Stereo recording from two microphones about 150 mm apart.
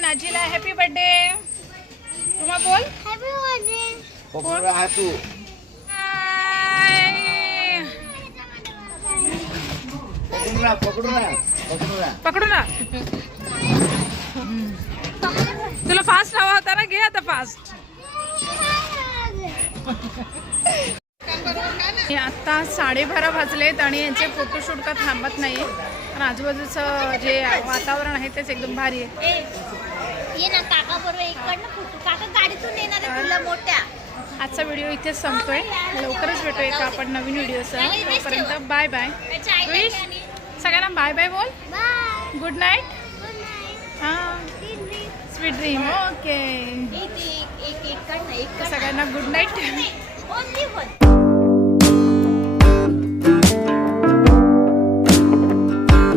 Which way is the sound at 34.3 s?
Centre (ahead or behind).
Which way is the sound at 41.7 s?
10° right (ahead or behind).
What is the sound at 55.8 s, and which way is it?
Music, centre (ahead or behind).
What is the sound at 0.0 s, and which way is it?
Speech, centre (ahead or behind).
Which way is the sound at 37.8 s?
55° right (ahead or behind).